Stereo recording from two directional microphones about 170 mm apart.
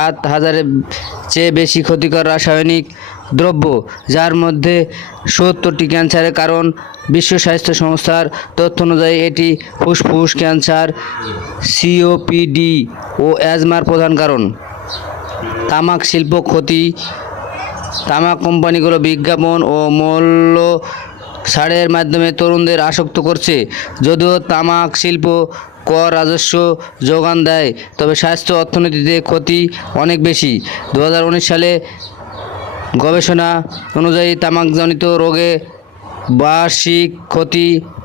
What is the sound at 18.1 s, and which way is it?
A man's voice, 50° left (ahead or behind).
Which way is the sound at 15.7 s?
45° left (ahead or behind).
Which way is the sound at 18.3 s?
35° left (ahead or behind).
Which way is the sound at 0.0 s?
45° left (ahead or behind).